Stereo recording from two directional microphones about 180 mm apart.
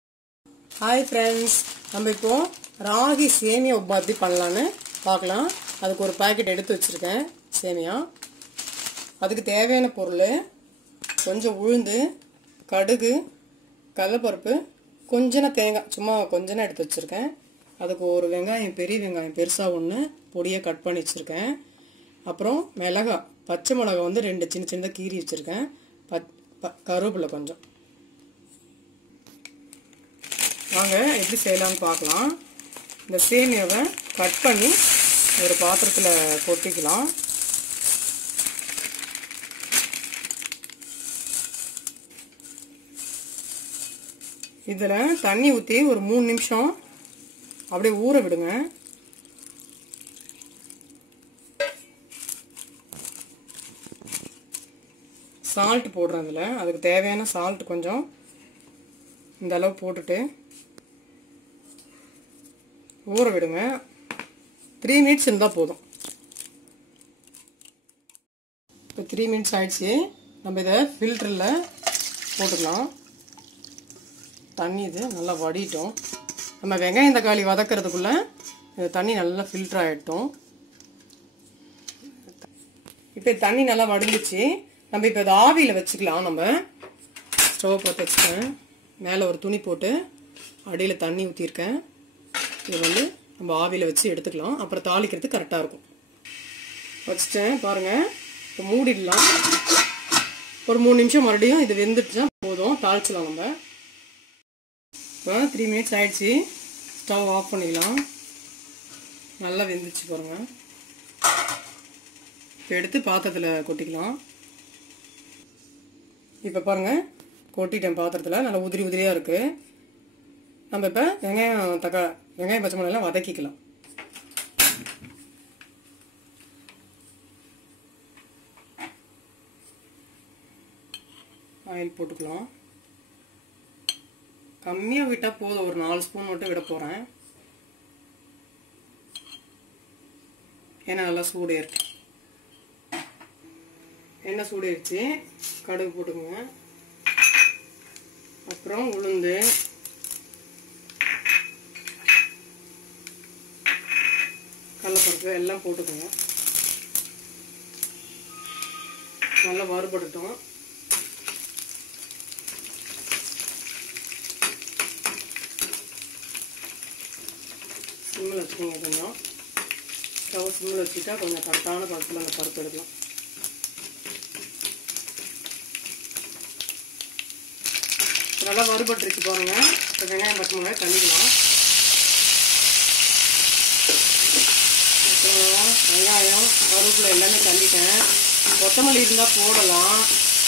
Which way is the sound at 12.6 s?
45° right (ahead or behind).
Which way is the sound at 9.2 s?
35° right (ahead or behind).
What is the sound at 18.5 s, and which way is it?
Speech, 45° right (ahead or behind).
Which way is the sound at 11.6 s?
30° right (ahead or behind).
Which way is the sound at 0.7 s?
15° right (ahead or behind).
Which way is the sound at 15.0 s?
50° right (ahead or behind).